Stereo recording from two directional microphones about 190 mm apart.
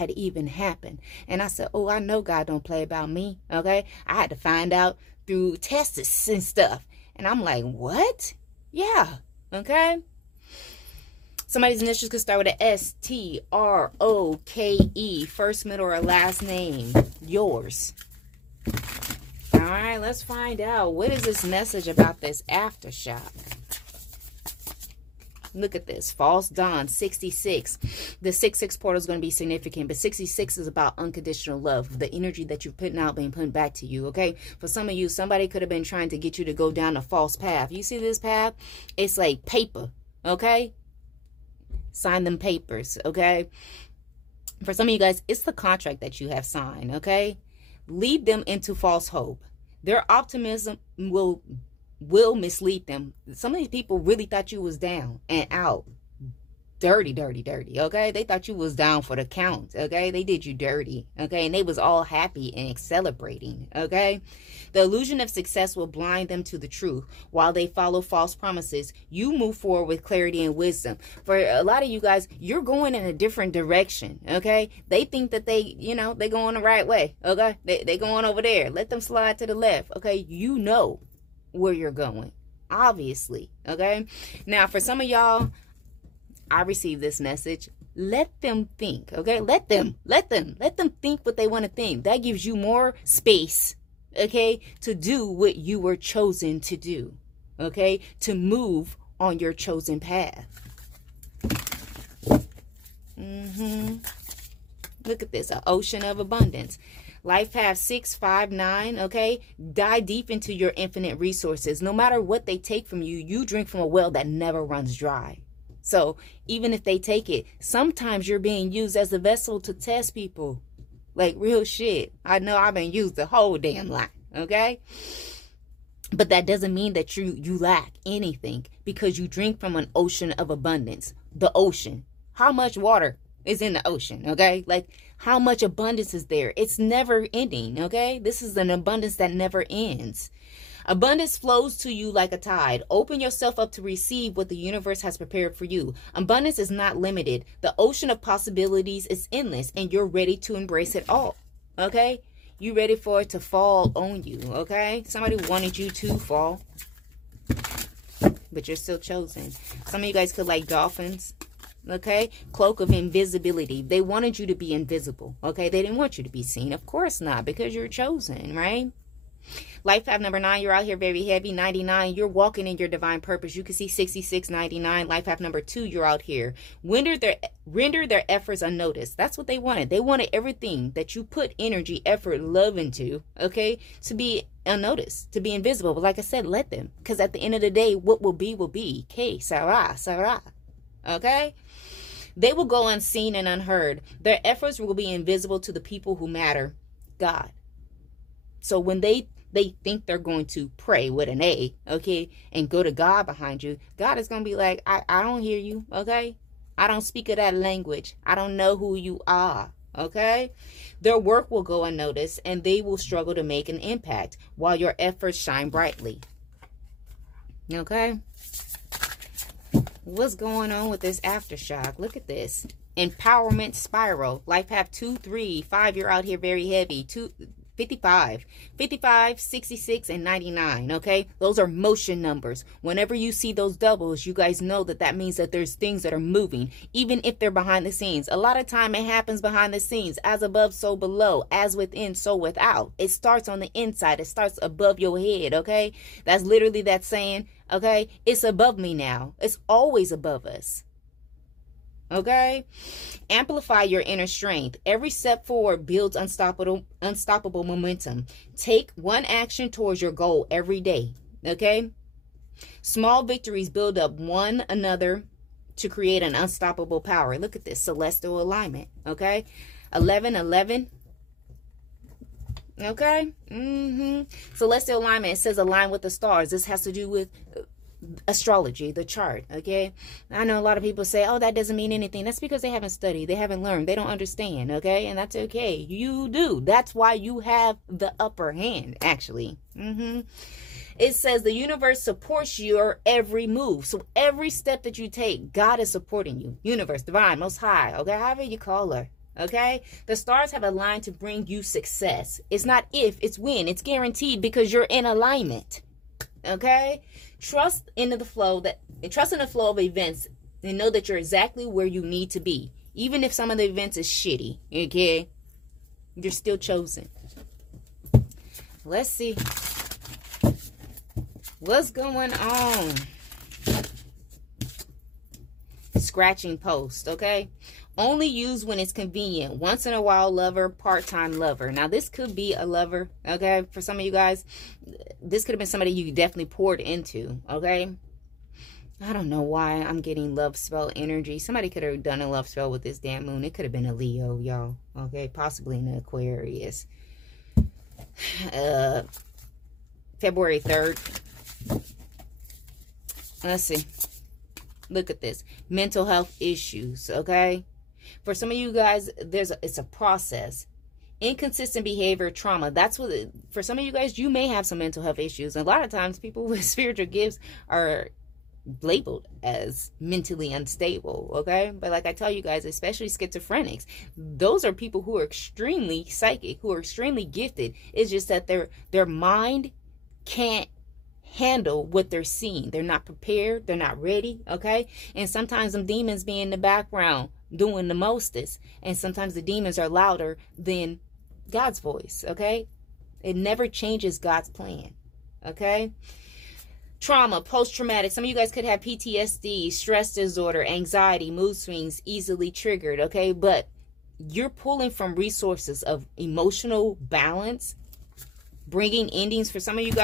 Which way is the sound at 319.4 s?
15° left (ahead or behind).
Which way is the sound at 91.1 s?
40° left (ahead or behind).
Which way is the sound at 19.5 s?
40° left (ahead or behind).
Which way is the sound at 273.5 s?
45° left (ahead or behind).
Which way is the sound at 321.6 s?
45° left (ahead or behind).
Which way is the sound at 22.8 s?
25° left (ahead or behind).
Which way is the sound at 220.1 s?
45° left (ahead or behind).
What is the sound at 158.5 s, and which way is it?
Speech, 45° left (ahead or behind).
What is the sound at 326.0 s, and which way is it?
Speech, 40° left (ahead or behind).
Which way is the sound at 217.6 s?
45° left (ahead or behind).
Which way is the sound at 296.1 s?
40° left (ahead or behind).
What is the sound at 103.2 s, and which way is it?
A woman's voice, 40° left (ahead or behind).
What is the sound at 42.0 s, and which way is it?
Speech, 30° left (ahead or behind).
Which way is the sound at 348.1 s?
45° left (ahead or behind).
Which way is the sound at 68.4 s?
35° left (ahead or behind).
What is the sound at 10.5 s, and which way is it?
Snort, 45° left (ahead or behind).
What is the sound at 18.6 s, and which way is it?
Crushing, 10° left (ahead or behind).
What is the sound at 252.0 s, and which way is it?
Speech, 40° left (ahead or behind).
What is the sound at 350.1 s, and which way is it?
Speech, 40° left (ahead or behind).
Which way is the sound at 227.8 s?
40° left (ahead or behind).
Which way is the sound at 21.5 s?
35° left (ahead or behind).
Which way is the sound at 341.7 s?
40° left (ahead or behind).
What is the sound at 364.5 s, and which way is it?
A woman's voice, 35° left (ahead or behind).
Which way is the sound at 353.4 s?
35° left (ahead or behind).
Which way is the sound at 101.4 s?
15° left (ahead or behind).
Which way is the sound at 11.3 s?
35° left (ahead or behind).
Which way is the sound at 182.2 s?
40° left (ahead or behind).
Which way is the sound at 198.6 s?
35° left (ahead or behind).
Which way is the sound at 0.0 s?
40° left (ahead or behind).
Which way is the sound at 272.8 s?
45° left (ahead or behind).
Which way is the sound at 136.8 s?
30° left (ahead or behind).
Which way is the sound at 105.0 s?
35° left (ahead or behind).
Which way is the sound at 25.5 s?
35° left (ahead or behind).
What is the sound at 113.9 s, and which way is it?
Speech, 40° left (ahead or behind).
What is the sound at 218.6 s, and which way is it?
Shuffling cards, 25° left (ahead or behind).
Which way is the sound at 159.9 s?
40° left (ahead or behind).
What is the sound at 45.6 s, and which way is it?
Speech, 35° left (ahead or behind).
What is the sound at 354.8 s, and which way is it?
Speech, 35° left (ahead or behind).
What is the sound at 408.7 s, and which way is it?
Speech, 35° left (ahead or behind).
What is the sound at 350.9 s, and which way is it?
Speech, 15° left (ahead or behind).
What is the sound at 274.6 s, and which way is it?
A woman's voice, 50° left (ahead or behind).